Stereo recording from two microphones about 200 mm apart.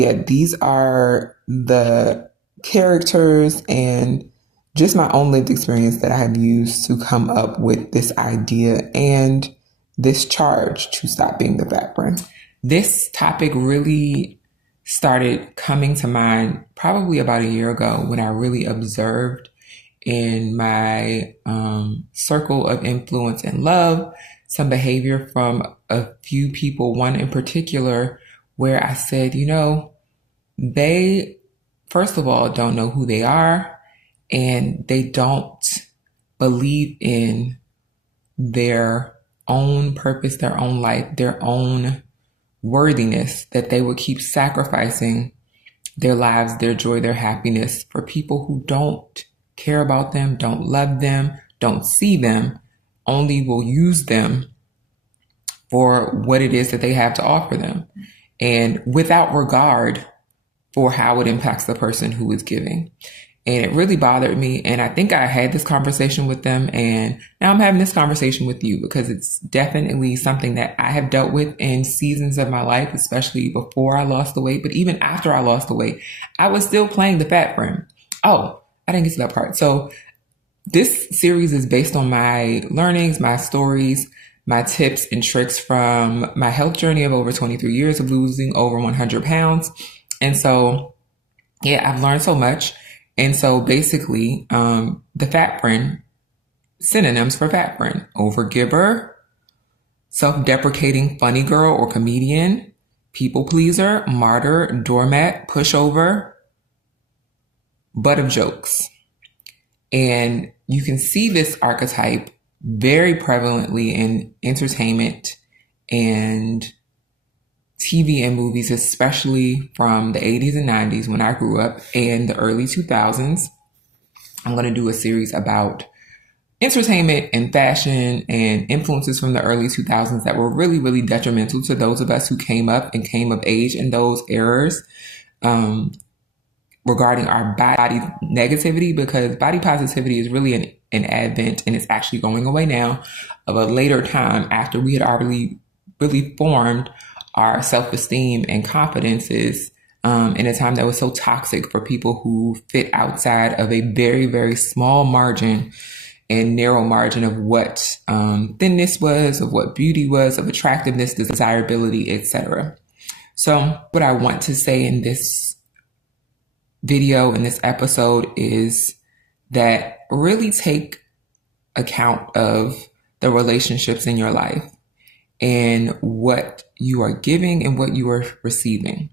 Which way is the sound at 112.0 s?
45° right (ahead or behind).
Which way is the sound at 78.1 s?
45° right (ahead or behind).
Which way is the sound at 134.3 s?
50° right (ahead or behind).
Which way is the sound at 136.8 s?
45° right (ahead or behind).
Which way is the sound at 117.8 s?
45° right (ahead or behind).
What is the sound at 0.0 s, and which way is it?
Speech, 40° right (ahead or behind).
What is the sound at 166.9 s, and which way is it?
Speech, 50° right (ahead or behind).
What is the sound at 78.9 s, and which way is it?
Speech, 45° right (ahead or behind).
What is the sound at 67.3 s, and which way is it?
Speech, 45° right (ahead or behind).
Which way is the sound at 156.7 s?
45° right (ahead or behind).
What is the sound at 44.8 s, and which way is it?
Speech, 45° right (ahead or behind).